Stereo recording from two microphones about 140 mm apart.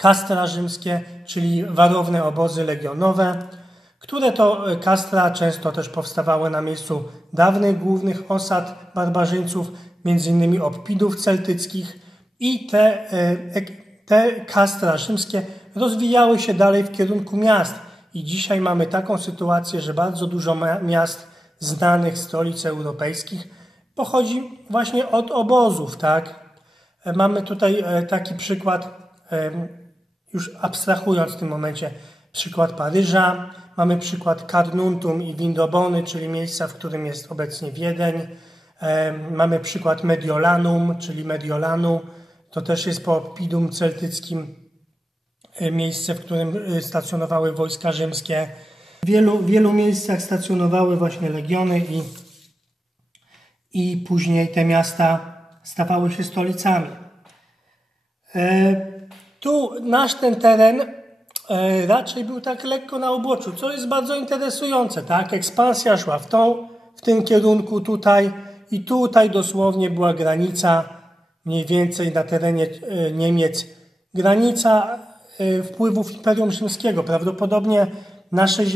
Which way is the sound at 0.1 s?
Centre (ahead or behind).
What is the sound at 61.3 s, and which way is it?
Speech, 40° right (ahead or behind).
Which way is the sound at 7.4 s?
Centre (ahead or behind).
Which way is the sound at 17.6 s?
Centre (ahead or behind).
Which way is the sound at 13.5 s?
25° right (ahead or behind).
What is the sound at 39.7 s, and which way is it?
A man's voice, centre (ahead or behind).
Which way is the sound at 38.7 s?
30° right (ahead or behind).